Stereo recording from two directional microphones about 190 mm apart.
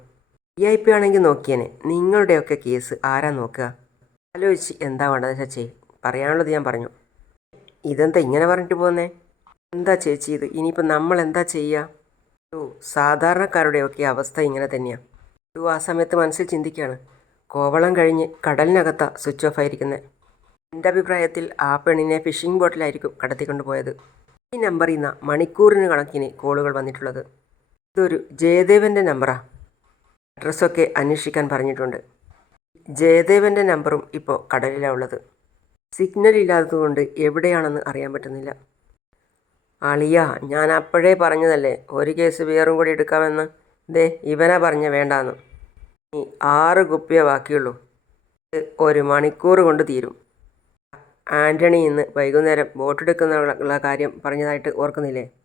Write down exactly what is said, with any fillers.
V I P ആണെങ്കിൽ നോക്കിയേനെ. നിങ്ങളുടെയൊക്കെ case ആരാ നോക്കുക? ആലോചിച്ച് എന്താ വേണ്ടത് ചേച്ചി, പറയാനുള്ളത് ഞാൻ പറഞ്ഞു. ഇതെന്താ ഇങ്ങനെ പറഞ്ഞിട്ട് പോകുന്നേ? എന്താ ചേച്ചി ഇത്? ഇനിയിപ്പോൾ നമ്മൾ എന്താ ചെയ്യുക? ഓ, സാധാരണക്കാരുടെയൊക്കെ അവസ്ഥ ഇങ്ങനെ തന്നെയാണ്. ഓ, ആ സമയത്ത് മനസ്സിൽ ചിന്തിക്കുകയാണ്, കോവളം കഴിഞ്ഞ് കടലിനകത്താണ് സ്വിച്ച് ഓഫ് ആയിരിക്കുന്നത്. എൻ്റെ അഭിപ്രായത്തിൽ ആ പെണ്ണിനെ ഫിഷിംഗ് ബോട്ടിലായിരിക്കും കടത്തിക്കൊണ്ട് പോയത്. ഈ നമ്പറിൽ നിന്നാണ് മണിക്കൂറിന് കണക്കിന് കോളുകൾ വന്നിട്ടുള്ളത്. ഇതൊരു ജയദേവൻ്റെ നമ്പറാണ്. അഡ്രസ്സൊക്കെ അന്വേഷിക്കാൻ പറഞ്ഞിട്ടുണ്ട്. ജയദേവൻ്റെ നമ്പറും ഇപ്പോൾ കടലിലാണ് ഉള്ളത്. സിഗ്നൽ ഇല്ലാത്തതുകൊണ്ട് എവിടെയാണെന്ന് അറിയാൻ പറ്റുന്നില്ല. അളിയ, ഞാൻ അപ്പോഴേ പറഞ്ഞതല്ലേ ഒരു കേസ് വേറും കൂടി എടുക്കാമെന്ന്. ദേ ഇവനാ പറഞ്ഞ വേണ്ടാന്ന്. ഇനി ആറ് കുപ്പിയേ ബാക്കിയുള്ളൂ. ഒരു മണിക്കൂർ കൊണ്ട് തീരും. ആൻ്റണി ഇന്ന് വൈകുന്നേരം ബോട്ടെടുക്കുന്ന കാര്യം പറഞ്ഞതായിട്ട് ഓർക്കുന്നില്ലേ?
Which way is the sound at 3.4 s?
15° left (ahead or behind).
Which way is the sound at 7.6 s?
15° left (ahead or behind).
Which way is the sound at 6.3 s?
5° left (ahead or behind).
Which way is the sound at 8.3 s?
5° left (ahead or behind).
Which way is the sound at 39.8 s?
10° left (ahead or behind).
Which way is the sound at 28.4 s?
15° left (ahead or behind).